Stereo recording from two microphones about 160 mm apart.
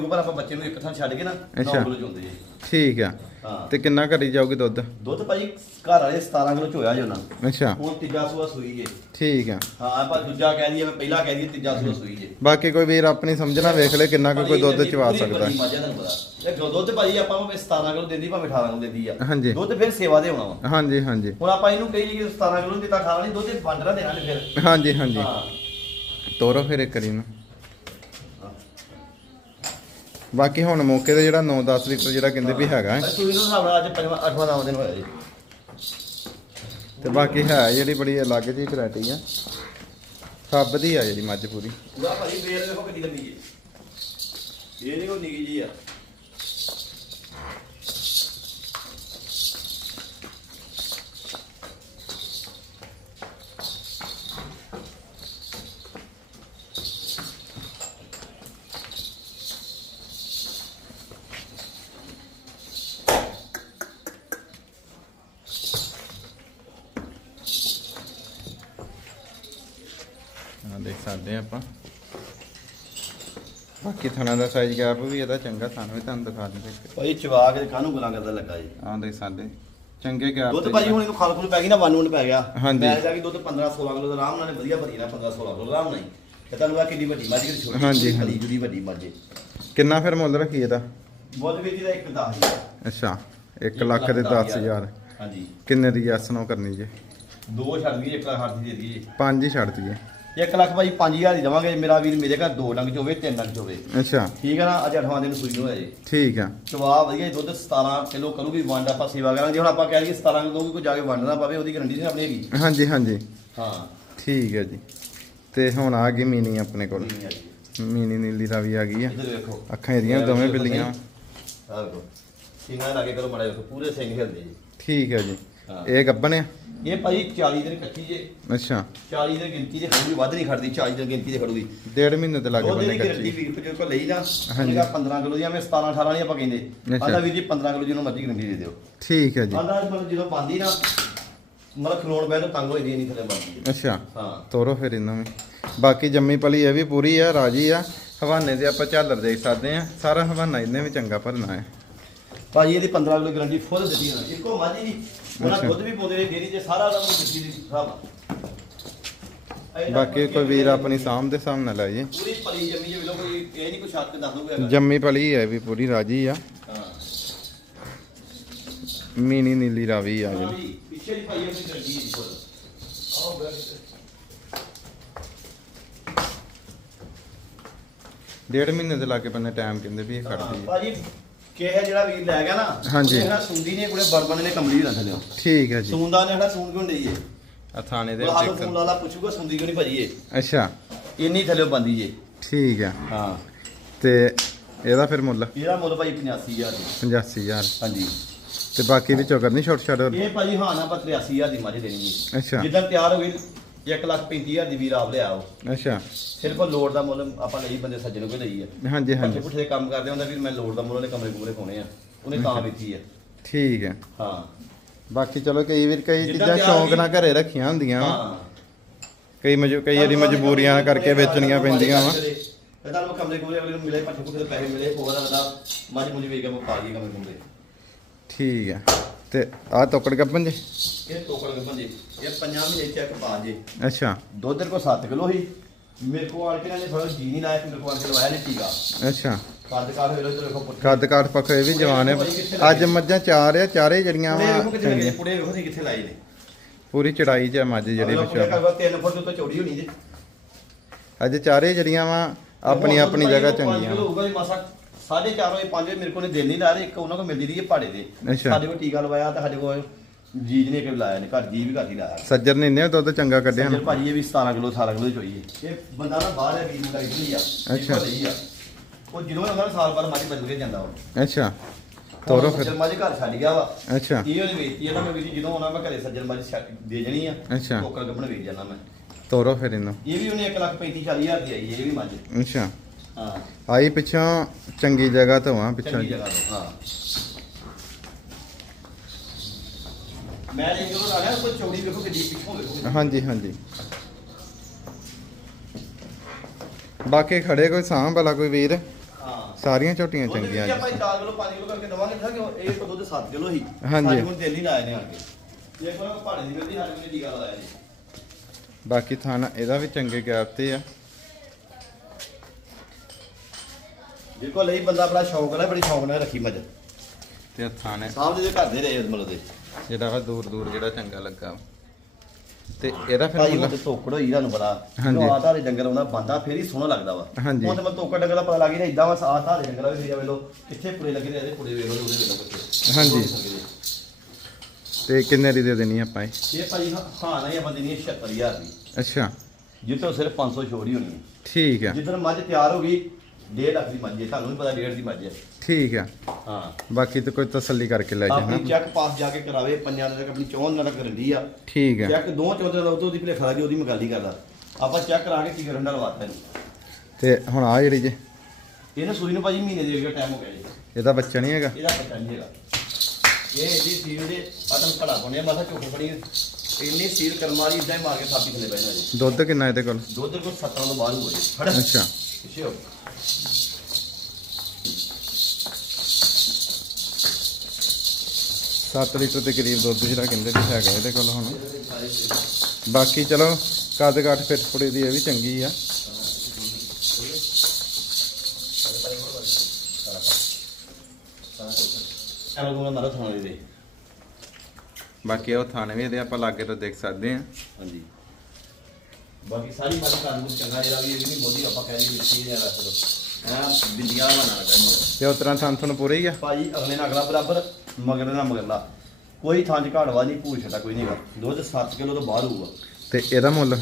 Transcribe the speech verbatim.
ਪਰ ਆਪਾਂ ਬੱਚੇ ਨੂੰ ਇੱਕ ਥਾਂ ਛੱਡ ਕੇ ਨਾ ਨੌ ਕਿਲੋ ਚੋਂਦੇ ਜੀ। ਠੀਕ ਆ। ਹਾਂ ਤੇ ਕਿੰਨਾ ਘਰੀ ਜਾਓਗੇ ਦੁੱਧ? ਦੁੱਧ ਭਾਜੀ ਘਰ ਵਾਲੇ ਸਤਾਰਾਂ ਕਿਲੋ ਚੋਇਆ ਜੀ ਉਹਨਾਂ। ਅੱਛਾ ਹੁਣ ਤੀਜਾ ਸੂਆ ਸੂਈ ਜੇ। ਠੀਕ ਆ। ਹਾਂ ਆਪਾਂ ਦੂਜਾ ਕਹਿ ਦਈਏ, ਮੈਂ ਪਹਿਲਾਂ ਕਹਿ ਦਈਏ ਤੀਜਾ ਸੂਆ ਸੂਈ ਜੇ। ਬਾਕੀ ਕੋਈ ਵੀਰ ਆਪਣੀ ਸਮਝਣਾ ਵੇਖ ਲੈ ਕਿੰਨਾ ਕੋਈ ਦੁੱਧ ਚਵਾ ਸਕਦਾ ਹੈ। ਮੱਝਾਂ ਤੁਹਾਨੂੰ ਪਤਾ ਇਹ ਦੁੱਧ ਭਾਜੀ ਆਪਾਂ ਸਤਾਰਾਂ ਕਿਲੋ ਦਿੰਦੀ ਭਾਵੇਂ ਅਠਾਰਾਂ ਕਿਲੋ ਦਿੰਦੀ ਆ। ਹਾਂਜੀ ਦੁੱਧ ਫਿਰ ਸੇਵਾ ਦੇ ਆਉਣਾ ਵਾ। ਹਾਂਜੀ ਹਾਂਜੀ ਹੁਣ ਆਪਾਂ ਇਹਨੂੰ ਕਹੀ ਕਿ ਸਤਾਰਾਂ ਕਿਲੋ ਦਿੱਤਾ ਅਠਾਰਾਂ ਨਹੀਂ, ਦੁੱਧ ਵੰਡਣਾ ਦੇਣਾ ਨਹੀਂ ਫਿਰ। ਹਾਂਜੀ ਹਾਂਜੀ ਤੋਰੋ ਫਿਰ ਇੱਕ ਕਰੀ ਨੂੰ। ਬਾਕੀ ਹੁਣ ਮੌਕੇ ਤੇ ਜਿਹੜਾ ਨੌ ਦਸ ਲੀਟਰ ਜਿਹੜਾ ਕਹਿੰਦੇ ਵੀ ਹੈਗਾ ਸੂਈ ਨੂੰ ਹਿਸਾਬ ਨਾਲ ਅੱਜ ਪੰਜਵਾਂ ਅੱਠਵਾਂ ਨੌਵਾਂ ਦਿਨ ਹੋਇਆ ਜੀ। ਤੇ ਬਾਕੀ ਹੈ ਜਿਹੜੀ ਬੜੀ ਅਲੱਗ ਜਿਹੀ ਵੈਰਾਈਟੀ ਆ, ਸੱਬ ਦੀ ਆ ਜਿਹੜੀ ਮੱਝ ਪੂਰੀ। ਪੂਰਾ ਭਾਜੀ ਬੇਰ ਦੇਖੋ ਕਿੰਨੀ ਲੰਮੀ ਹੈ, ਇਹ ਨਹੀਂ ਕੋਈ ਨਿੱਕੀ ਜੀ ਆ। देख सकते हैं आप। बाकी थाना का साइज गैप भी ਇਹਦਾ ਚੰਗਾ, थाना भी ਤੁਹਾਨੂੰ ਦਿਖਾ ਦਿੰਦੇ ਭਾਈ। ਚਵਾ ਕੇ ਕਾਹਨੂੰ ਗੁਲਾਂ ਕਰਦਾ ਲੱਗਾ ਜੀ। ਹਾਂ ਦੇਖ ਸਕਦੇ ਚੰਗੇ ਗੈਪ ਦੁੱਧ ਭਾਜੀ। ਹੁਣ ਇਹਨੂੰ ਖਲ ਖੁਲ ਪੈ ਗਈ ਨਾ, ਵਨ ਵਨ ਪੈ ਗਿਆ। ਮੈਂ ਜਾ ਕੇ ਦੁੱਧ ਪੰਦਰਾਂ ਸੋਲਾਂ ਕਿਲੋ ਦਾ ਆਰਾਮ ਨਾਲ ਵਧੀਆ ਭਰੀ ਨਾ, ਪੰਦਰਾਂ ਸੋਲਾਂ ਕਿਲੋ ਆਰਾਮ ਨਾਲ। ਇਹ ਤੁਹਾਨੂੰ ਆ ਕਿੰਨੀ ਵੱਡੀ ਮੱਝ, ਕਿੰਨੀ ਛੋਟੀ। ਹਾਂਜੀ ਹਾਂਜੀ ਜੁਦੀ ਵੱਡੀ ਮੱਝ। ਕਿੰਨਾ ਫਿਰ ਮੁੱਲ ਰੱਖੀ ਇਹਦਾ? ਮੁੱਲ ਵਿੱਚ ਦਾ ਇੱਕ ਦਸ ਹਜ਼ਾਰ। ਅੱਛਾ ਇੱਕ ਲੱਖ ਦੇ ਦਸ ਹਜ਼ਾਰ। ਹਾਂਜੀ ਕਿੰਨੇ ਦੀ ਐਸ ਨੋ ਕਰਨੀ ਜੇ? ਦੋ ਛੱਡ ਦਈਏ, ਇੱਕ ਲੱਖ ਅੱਠ ਦੀ ਦੇ ਦਈਏ। ਪੰਜ ਹੀ ਛੱਡ ਦਈਏ। ਇੱਕ ਲੱਖ ਭਾਈ ਪੰਜ ਹਜ਼ਾਰ ਹੀ ਦੇਵਾਂਗੇ। ਮੇਰਾ ਵੀਰ ਮੇਰੇ ਘਰ ਦੋ ਡੰਗ ਚੋਵੇ ਤਿੰਨ ਡੰਗ ਚੋਵੇ। ਅੱਛਾ ਠੀਕ ਹੈ ਨਾ। ਅੱਜ ਅੱਠਵਾਂ ਦਿਨ ਸੂਈ ਨੂੰ ਹੋਇਆ ਜੀ। ਠੀਕ ਆ। ਚਵਾ ਵਧੀਆ ਦੁੱਧ ਸਤਾਰਾਂ ਕਿਲੋ ਕਰੂਗੀ ਵੰਡ। ਆਪਾਂ ਸੇਵਾ ਕਰਾਂਗੇ। ਹੁਣ ਆਪਾਂ ਕਹਿ ਲਈਏ ਸਤਾਰਾਂ ਕਿਲੋ ਕੋਈ ਜਾ ਕੇ ਵੰਡ ਨਾ ਪਾਵੇ, ਉਹਦੀ ਗਰੰਟੀ ਨਹੀਂ ਆਪਣੀ ਹੈਗੀ। ਹਾਂਜੀ ਹਾਂਜੀ ਹਾਂ ਠੀਕ ਹੈ ਜੀ। ਤੇ ਹੁਣ ਆ ਗਈ ਮੀਨੀ ਆਪਣੇ ਕੋਲ। ਮੀਨੀ ਨੀਲੀ ਦਾ ਵੀ ਆ ਗਈ ਆ। ਵੇਖੋ ਅੱਖਾਂ ਇਹਦੀਆਂ ਦੋਵੇਂ ਬਿੱਲੀਆਂ। ਆ ਵੇਖੋ ਸਿੰਘਾਂ ਲਾ ਕੇ ਕਰੋ ਮਾੜਾ ਵੇਖੋ, ਪੂਰੇ ਸਿੰਘ ਹਿਲਦੇ ਜੀ। ਠੀਕ ਹੈ ਜੀ। ਇਹ ਗੱਬਣ ਆ? ਇਹ ਭਾਈ ਚਾਲੀ ਦਿਨ ਕੱਚੀ ਜੇ। ਅੱਛਾ ਚਾਲੀ ਦਿਨ ਗਿਣਤੀ ਦੇ ਖੜੂਗੀ, ਵੱਧ ਨਹੀਂ ਖੜਦੀ। ਚਾਲੀ ਦਿਨ ਗਿਣਤੀ ਦੇ ਖੜੂਗੀ, ਡੇਢ ਮਹੀਨੇ ਤੇ ਲੱਗ ਬੰਨੇ ਕੱਚੀ। ਵੀਰ ਪਜੋ ਕੋ ਲਈ ਨਾ ਉਹਨੇ ਪੰਦਰਾਂ ਕਿਲੋ ਦੀ, ਐਵੇਂ ਸਤਾਰਾਂ ਅਠਾਰਾਂ ਨਹੀਂ ਆਪਾਂ ਕਹਿੰਦੇ। ਆਂਦਾ ਵੀਰ ਜੀ ਪੰਦਰਾਂ ਕਿਲੋ ਜਿਹਨੂੰ ਮਰਜ਼ੀ ਗਰੰਟੀ ਦੇ ਦਿਓ। ਠੀਕ ਹੈ ਜੀ। ਆਂਦਾ ਮਤਲਬ ਜਦੋਂ ਪਾਉਂਦੀ ਨਾ ਮਤਲਬ ਖਲੋਣ ਬੈ ਤਾਂ ਤੰਗ ਹੋਈ ਦੀ ਨਹੀਂ ਥੱਲੇ ਬਣਦੀ। ਅੱਛਾ ਹਾਂ ਤੋਰੋ ਫਿਰ ਇਹਨਾਂ ਵੀ। ਬਾਕੀ ਜੰਮੀ ਪਲੀ ਇਹ ਵੀ ਪੂਰੀ ਆ, ਰਾਜੀ ਆ। ਹਵਾਨੇ ਦੇ ਆਪਾਂ ਝਾਲਰ ਦੇਖ ਸਕਦੇ ਆ, ਸਾਰਾ ਹਵਾਨਾ ਇਹਨੇ ਵੀ ਚੰਗਾ ਭਰਨਾ ਹੈ ਭਾਜੀ। ਇਹਦੀ ਪੰਦਰਾਂ ਕਿਲੋ ਗਰੰਟੀ ਫੁੱਲ ਦਿੱਤੀ ਨਾ। ਇੱਕੋ ਮਾਝੀ ਦੀ ਉਹਨਾਂ ਦੁੱਧ ਵੀ ਪਾਉਂਦੇ ਨੇ ਡੇਰੀ ਤੇ, ਸਾਰਾ ਦਾ ਦਿੱਤੀ ਦੀ ਸਭ। ਬਾਕੀ ਕੋਈ ਵੀਰ ਆਪਣੀ ਸਾਹਮ ਦੇ ਹਿਸਾਬ ਨਾਲ ਲਾਈਏ। ਪੂਰੀ ਪਲੀ ਜੰਮੀ ਜੇ ਵੇਲੋ, ਕੋਈ ਇਹ ਨਹੀਂ ਕੋਈ ਛੱਤ ਦੱਸ ਦੋਗੇ। ਜੰਮੀ ਪਲੀ ਹੈ ਵੀ ਪੂਰੀ ਰਾਜੀ ਆ। ਹਾਂ ਮੀਨੀ ਨੀਲੀ ਰਾਵੀ ਆ ਜੀ। ਪਿੱਛੇ ਦੀ ਭਾਈ ਆਪਣੀ ਗਰੰਟੀ ਦੀ ਫੁੱਲ। ਆਓ ਬੈਠ ਡੇਢ ਮਹੀਨੇ ਦੇ ਲਾਗੇ ਬੰਨੇ ਟਾਈਮ ਕਹਿੰਦੇ ਵੀ ਇਹ ਖੜਦੀ ਭਾਜੀ। ਕਿਹ ਜਿਹੜਾ ਵੀਰ ਲੈ ਗਿਆ ਨਾ, ਹਾਂਜੀ ਇਹਦਾ ਸੁੰਦੀ ਨੇ ਕੋਲੇ ਬਰਬਨ ਨੇ ਕੰਬਲੀ ਨਾ ਥਲਿਓ। ਠੀਕ ਹੈ ਜੀ। ਸੁੰਦਾ ਨੇ ਸਾਡਾ ਸੂਣ ਕਿਉਂ ਡਈ ਏ ਆ ਥਾਣੇ ਦੇ ਦੇਖ ਫੋਨ ਲਾ ਲਾ ਪੁੱਛੂਗਾ ਸੁੰਦੀ ਕਿਉਂ ਨਹੀਂ ਭਾਜੀ ਇਹ। ਅੱਛਾ ਇੰਨੀ ਥਲਿਓ ਬੰਦੀ ਜੇ। ਠੀਕ ਹੈ ਹਾਂ। ਤੇ ਇਹਦਾ ਫਿਰ ਮੁੱਲ? ਇਹਦਾ ਮੁੱਲ ਭਾਜੀ ਪਚਾਸੀ ਹਜ਼ਾਰ ਦੀ। ਪਚਾਸੀ ਹਜ਼ਾਰ ਹਾਂਜੀ। ਤੇ ਬਾਕੀ ਵਿੱਚੋਂ ਕਰਨੀ ਛੋਟ ਛੋਟ? ਇਹ ਭਾਜੀ ਹਾਂ ਨਾ ਆਪਾਂ ਤਰਿਆਸੀ ਹਜ਼ਾਰ ਦੀ ਮੱਝ ਦੇਣੀ ਹੈ। ਅੱਛਾ ਜਿੱਦਾਂ ਤਿਆਰ ਹੋ ਗਈ ਇੱਕ ਲੱਖ ਪੈਂਤੀ ਹਜ਼ਾਰ ਦੀ ਵੀਰ ਆਪ ਲਿਆ ਉਹ। ਅੱਛਾ ਸਿਰਫ ਲੋੜ ਦਾ ਮੁੱਲ ਆਪਾਂ ਲਈ, ਬੰਦੇ ਸੱਜਣ ਕੋਈ ਲਈ ਆ। ਹਾਂਜੀ ਹਾਂਜੀ ਪੁੱਠੇ ਕੰਮ ਕਰਦੇ ਹੁੰਦਾ ਵੀਰ, ਮੈਂ ਲੋੜ ਦਾ ਮੁੱਲ ਨੇ ਕਮਰੇ ਕੁਮਰੇ ਪਾਉਣੇ ਆ, ਉਹਨੇ ਤਾਂ ਵੇਚੀ ਆ। ਠੀਕ ਹੈ ਹਾਂ। ਬਾਕੀ ਚਲੋ ਕਈ ਵੀਰ ਕਈ ਚੀਜ਼ਾਂ ਸ਼ੌਂਕ ਨਾਲ ਘਰੇ ਰੱਖੀਆਂ ਹੁੰਦੀਆਂ। ਹਾਂ ਕਈ ਮਜ ਕਈ ਵਾਰੀ ਮਜਬੂਰੀਆਂ ਕਰਕੇ ਵੇਚਣੀਆਂ ਪੈਂਦੀਆਂ ਵਾ ਤੇ ਤੁਹਾਨੂੰ ਕਮਰੇ ਕੋਲੇ ਅਗਲੇ ਨੂੰ ਮਿਲੇ ਪੱਠੇ ਪੁੱਠੇ ਦੇ ਪੈਸੇ ਮਿਲੇ ਹੋਰ ਦਾ ਮੱਝ ਮੁੱਝ ਵੇਚ ਕੇ ਮੈਂ ਪਾ ਗਈ ਕਮਰੇ ਕੋਲੇ। ਠੀਕ ਆ ਤੇ ਆ ਤੋਕੜ ਗੱਪਨ ਜੀ ਇਹ ਤੋਕੜ ਗੱਪਨ ਜੀ ਇਹ ਪੰਜਾਂ ਮਹੀਨੇ ਚੈੱਕ ਪਾ ਜੇ। ਅੱਛਾ ਦੁੱਧ ਕੋ ਸੱਤ ਕਿਲੋ ਹੀ ਮੇਰੇ ਕੋਲ ਆਲ ਕੇ ਨੇ ਥੋੜਾ ਜੀ ਨਹੀਂ ਲਾਇਆ ਮੇਰੇ ਕੋਲ ਲਵਾਇਆ ਨਹੀਂ ਟੀਕਾ। ਅੱਛਾ ਕੱਦ ਕਾਠ ਹੋਏ ਲੋ ਦੇਖੋ ਕੱਦ ਕਾਠ ਪੱਖੇ ਵੀ ਜਵਾਨ ਹੈ। ਅੱਜ ਮੱਝਾਂ ਚਾਰ ਆ ਚਾਰੇ ਜੜੀਆਂ ਵਾ ਪੁੜੇ ਵੇਖੋ ਨਹੀਂ ਕਿੱਥੇ ਲਾਏ ਨੇ ਪੂਰੀ ਚੜਾਈ ਚ ਮੱਝ ਜਿਹੜੀ ਪਿੱਛੋਂ ਤਿੰਨ ਫੁੱਟ ਤੋਂ ਚੌੜੀ ਹੋਣੀ ਜੀ। ਅੱਜ ਚਾਰੇ ਜੜੀਆਂ ਵਾ ਆਪਣੀ ਆਪਣੀ ਜਗ੍ਹਾ ਚੰਗੀਆਂ ਹੋਊਗਾ ਜੀ। ਮਾਸਾ ਸਾਢੇ ਚਾਰ ਵਜੇ ਪੰਜ ਵਜੇ ਮੇਰੇ ਕੋਲ ਦਿਨ ਨਹੀਂ ਲਾ ਰਹੇ ਇੱਕ ਉਹਨਾਂ ਕੋਲ ਮਿਲਦੀ ਰਹੀ ਹੈ ਪਹਾੜੇ ਦੇ ਸਾਡੇ ਕੋਲ ਟੀਕਾ ਲਵਾਇਆ ਤੇ ਸਾਡੇ ਕੋਲ ਜੀਜ ਨੇ ਕਿ ਲਾਇਆ ਨੇ ਘਰ ਜੀ ਵੀ ਘਰ ਹੀ ਲਾਇਆ ਸੱਜਰ ਨੇ ਇੰਨੇ ਦੁੱਧ ਚੰਗਾ ਕੱਢਿਆ ਨਾ ਭਾਜੀ ਇਹ ਵੀ ਸਤਾਰਾਂ ਕਿਲੋ ਅਠਾਰਾਂ ਕਿਲੋ ਚੋਈ ਹੈ। ਇਹ ਬੰਦਾ ਨਾ ਬਾਹਰ ਹੈ ਵੀਰ ਦਾ ਇੱਥੇ ਆ। ਅੱਛਾ ਸਹੀ ਆ ਉਹ ਜਦੋਂ ਉਹਨਾਂ ਸਾਲ ਬਾਅਦ ਮੱਝ ਬਦਲ ਕੇ ਜਾਂਦਾ ਉਹ। ਅੱਛਾ ਤੋਰੋ ਫਿਰ ਮੱਝ ਘਰ ਛੱਡ ਗਿਆ ਵਾ। ਅੱਛਾ ਇਹ ਉਹਨੇ ਵੇਚਤੀ ਇਹਨਾਂ ਮੈਂ ਵੀਰ ਜਦੋਂ ਆਉਣਾ ਮੈਂ ਘਰੇ ਸੱਜਣ ਮੱਝ ਦੇ ਜਣੀ ਆ। ਅੱਛਾ ਟੋਕਰ ਗੱਪਣ ਵੇਚ ਜਾਣਾ ਮੈਂ ਤੋਰੋ ਫਿਰ ਇਹਨੂੰ। ਇਹ ਵੀ ਉਹਨੇ ਇੱਕ ਲੱਖ ਪੈਂਤੀ ਚਾਲੀ ਹਜ਼ਾਰ ਦੀ ਆਈ ਇਹ ਵੀ ਮੱਝ। ਅੱਛਾ ਹਾਂ ਆਈ ਪਿੱਛੋਂ ਚੰਗੀ ਜਗ੍ਹਾ ਤੋਂ ਆ ਪਿੱਛੋਂ ਚੰਗੀ ਜਗ੍ਹਾ ਤੋਂ। ਹਾਂ ਮੈਂ ਇਹ ਜਦੋਂ ਆ ਗਿਆ ਕੋਈ ਚੌੜੀ ਵੇਖੋ ਕਿ ਡੀਪ ਪਿੱਛੋਂ ਵੇਖੋ। ਹਾਂਜੀ ਹਾਂਜੀ ਬਾਕੀ ਖੜੇ ਕੋਈ ਸਾਂਭ ਵਾਲਾ ਕੋਈ ਵੀਰ। ਹਾਂ ਸਾਰੀਆਂ ਝੋਟੀਆਂ ਚੰਗੀਆਂ ਜੀ। ਆਪਾਂ ਚਾਰ ਕਿਲੋ ਪੰਜ ਕਿਲੋ ਕਰਕੇ ਦਵਾਂਗੇ ਤਾਂ ਕਿ ਇਹ ਦੁੱਧ ਸੱਤ ਕਿਲੋ ਹੀ। ਹਾਂਜੀ ਹੁਣ ਦਿਲ ਹੀ ਲਾਏ ਨੇ ਆ ਕੇ ਇਹ ਕੋਲ ਪਹਾੜੇ ਦੀ ਮਿਲਦੀ ਹਰ ਵੇਲੇ ਟੀਕਾ ਲਾਇਆ ਜੀ। ਬਾਕੀ ਥਾਣਾ ਇਹਦਾ ਵੀ ਚੰਗੇ ਗੈਪ ਤੇ ਆ। ਦੇਖੋ ਲਈ ਬੰਦਾ ਬੜਾ ਸ਼ੌਂਕ ਨਾਲ ਬੜੀ ਸ਼ੌਂਕ ਨਾਲ ਰੱਖੀ ਮੱਝ ਤੇ ਥਾਣੇ ਸਾਹਮਣੇ ਦੇ ਘਰ ਦੇ ਰਹੇ ਮਤਲਬ ਦੇ ਜਿਹੜਾ ਵਾ ਦੂਰ ਦੂਰ ਜਿਹੜਾ ਚੰਗਾ ਲੱਗਾ ਤੇ ਇਹਦਾ ਫਿਰ ਮੁੱਲ ਤੋਕੜ ਹੋਈ ਤੁਹਾਨੂੰ ਬੜਾ ਜੋ ਆ ਧਾਰੇ ਡੰਗਰ ਆਉਂਦਾ ਬੰਦਾ ਫੇਰ ਹੀ ਸੋਹਣਾ ਲੱਗਦਾ ਵਾ। ਹੁਣ ਤੇ ਮੈਂ ਤੋਕੜ ਡੰਗਰ ਦਾ ਪਤਾ ਲੱਗ ਗਿਆ ਇਦਾਂ ਵਾ ਆ ਧਾਰੇ ਡੰਗਰ ਵੀ ਵੇਖ ਲੋ ਕਿੱਥੇ ਪੁੜੇ ਲੱਗੇ ਨੇ ਇਹਦੇ ਪੁੜੇ ਵੇਖ ਲੋ ਉਹਦੇ ਵੇਖ ਲੋ ਬੱਚੇ। ਹਾਂਜੀ ਤੇ ਕਿੰਨੇ ਦੀ ਦੇ ਦੇਣੀ ਆਪਾਂ ਇਹ ਇਹ ਭਾਈ ਹਾਂ ਨਹੀਂ ਆਪਾਂ ਦੇਣੀ ਛਿਅੱਤਰ ਹਜ਼ਾਰ ਦੀ। ਅੱਛਾ ਜਿੱਥੋਂ ਸਿਰਫ ਪੰਜ ਸੌ ਛੋੜ ਹੀ ਹੋਣੀ ਹੈ। ਠੀਕ ਹੈ ਜਿੱਦਣ ਮੱਝ ਤਿਆਰ ਹੋ ਗਈ ਡੇਢ ਲੱਖ ਦੀ ਮੱਝ ਹੈ ਤੁਹਾਨੂੰ ਵੀ ਪਤਾ ਡੇਢ ਦੀ ਮੱਝ ਹੈ। ਠੀਕ ਆ ਹਾਂ ਬਾਕੀ ਤੇ ਕੋਈ ਤਸੱਲੀ ਕਰਕੇ ਲੈ ਜਾਣਾ ਆਪਣੀ ਚੈੱਕ ਪਾਸ ਜਾ ਕੇ ਕਰਾਵੇ ਪੰਜਾਂ ਦੇ ਆਪਣੀ ਚੌਂ ਨਾਲ ਗਰੰਟੀ ਆ। ਠੀਕ ਆ ਚੈੱਕ ਦੋ ਚੌਂ ਦਾ ਉਹਦੀ ਭਲੇ ਖਾ ਗਈ ਉਹਦੀ ਮੈਂ ਗੱਲ ਨਹੀਂ ਕਰਦਾ ਆਪਾਂ ਚੈੱਕ ਕਰਾ ਕੇ ਕੀ ਕਰਨ ਦਾ ਲਵਾਤਾ ਇਹਨੂੰ। ਤੇ ਹੁਣ ਆ ਜਿਹੜੀ ਜੇ ਇਹਨੂੰ ਸੂਈ ਨੂੰ ਭਾਜੀ ਮਹੀਨੇ ਦੇ ਟਾਈਮ ਹੋ ਗਿਆ ਜੀ। ਇਹਦਾ ਬੱਚਾ ਨਹੀਂ ਹੈਗਾ ਇਹਦਾ ਬੱਚਾ ਨਹੀਂ ਹੈਗਾ ਇਹ ਜੀ ਸੀਲ ਦੇ ਆਟਮ ਘੜਾ ਪਾਉਣੇ ਮਾਸਾ ਚੁੱਕ ਫੜੀ ਇੰਨੀ ਸੀਲ ਕਰਮ ਵਾਲੀ ਇਦਾਂ ਹੀ ਮਾਰ ਕੇ ਥਾਪੀ ਥੱਲੇ ਬੈਠਾ ਜੀ। ਦੁੱਧ ਕਿੰਨਾ ਇਹਦੇ ਕੋਲ ਦੁੱਧ ਕੋਲ ਸੱਤਾਂ ਤੋਂ ਬਾਹਰ ਹੋ ਜੇ ਫੜ। ਅੱਛਾ ਪਿੱਛੇ ਹੋ ਸੱਤ ਲੀਟਰ ਦੇ ਕਰੀਬ ਦੁੱਧ ਜਿਹੜਾ ਕਹਿੰਦੇ ਵੀ ਹੈਗਾ ਇਹਦੇ ਕੋਲ ਹੁਣ। ਬਾਕੀ ਚਲੋ ਕੱਦ ਕਾਠ ਫਿੱਟ ਪੁੜੇ ਦੀ ਇਹ ਵੀ ਚੰਗੀ ਆ। ਬਾਕੀ ਉਹ ਥਾਣੇ ਵੀ ਇਹਦੇ ਆਪਾਂ ਲਾਗੇ ਤੋਂ ਦੇਖ ਸਕਦੇ ਹਾਂ। ਹਾਂਜੀ ਬਾਕੀ ਸਾਰੀ ਮਾਲੀ ਕਾਰਨ ਨੂੰ ਚੰਗਾ ਜਿਹੜਾ ਵੀ ਇਹ ਨਹੀਂ ਮੋਦੀ ਆਪਾਂ ਕਹਿ ਲਈ ਮਿੱਟੀ ਨੇ ਰੱਖ ਲੋ ਐ ਬਿੰਦੀਆਂ ਬਣਾ ਲਗਾ ਤੇ ਉਸ ਤਰ੍ਹਾਂ ਥਾਂ ਤੁਹਾਨੂੰ ਪੂਰੇ ਹੀ ਆ ਭਾਜੀ ਅਗਲੇ ਨਾਲ ਅਗਲਾ ਬਰਾਬਰ ਮਗਰ ਨਾ ਮਗਰਲਾ ਕੋਈ ਥਾਂ ਚ ਘਾੜਵਾ ਨਹੀਂ ਭੂਰ ਛੱਡਾ ਕੋਈ ਨਹੀਂ ਹੈਗਾ। ਦੁੱਧ ਸੱਤ ਕਿਲੋ ਤੋਂ ਬਾਹਰ ਹੋਊਗਾ ਤੇ ਇਹਦਾ ਮੁੱਲ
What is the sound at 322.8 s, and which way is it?
Speech, 15° left (ahead or behind).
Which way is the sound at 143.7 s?
20° left (ahead or behind).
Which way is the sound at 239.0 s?
15° left (ahead or behind).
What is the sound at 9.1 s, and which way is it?
Speech, 20° left (ahead or behind).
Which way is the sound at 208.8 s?
15° left (ahead or behind).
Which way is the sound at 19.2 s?
20° left (ahead or behind).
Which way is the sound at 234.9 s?
10° left (ahead or behind).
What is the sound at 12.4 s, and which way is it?
A man's voice, 15° left (ahead or behind).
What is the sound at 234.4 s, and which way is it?
Speech, centre (ahead or behind).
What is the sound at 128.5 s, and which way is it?
Speech, 30° left (ahead or behind).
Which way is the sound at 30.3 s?
15° left (ahead or behind).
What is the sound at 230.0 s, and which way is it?
A man's voice, 10° left (ahead or behind).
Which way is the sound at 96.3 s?
10° left (ahead or behind).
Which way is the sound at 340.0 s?
5° right (ahead or behind).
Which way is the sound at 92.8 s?
15° left (ahead or behind).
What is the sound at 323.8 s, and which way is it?
A man's voice, centre (ahead or behind).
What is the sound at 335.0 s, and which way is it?
Speech, 20° left (ahead or behind).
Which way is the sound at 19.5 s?
5° left (ahead or behind).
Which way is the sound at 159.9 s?
15° left (ahead or behind).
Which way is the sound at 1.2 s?
15° left (ahead or behind).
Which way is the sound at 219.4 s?
15° left (ahead or behind).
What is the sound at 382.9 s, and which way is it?
Cricket, 15° left (ahead or behind).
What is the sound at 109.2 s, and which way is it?
A man's voice, 5° left (ahead or behind).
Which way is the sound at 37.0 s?
15° left (ahead or behind).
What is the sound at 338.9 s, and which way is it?
Speech, 15° left (ahead or behind).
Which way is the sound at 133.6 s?
65° left (ahead or behind).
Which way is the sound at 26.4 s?
20° left (ahead or behind).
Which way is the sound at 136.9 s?
10° left (ahead or behind).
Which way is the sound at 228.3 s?
20° left (ahead or behind).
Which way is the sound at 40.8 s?
10° left (ahead or behind).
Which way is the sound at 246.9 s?
10° left (ahead or behind).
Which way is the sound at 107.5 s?
Centre (ahead or behind).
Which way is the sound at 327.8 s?
Centre (ahead or behind).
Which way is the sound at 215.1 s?
20° left (ahead or behind).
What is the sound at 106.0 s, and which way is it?
Speech, 20° left (ahead or behind).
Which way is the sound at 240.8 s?
25° left (ahead or behind).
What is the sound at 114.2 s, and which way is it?
A man's voice, 15° left (ahead or behind).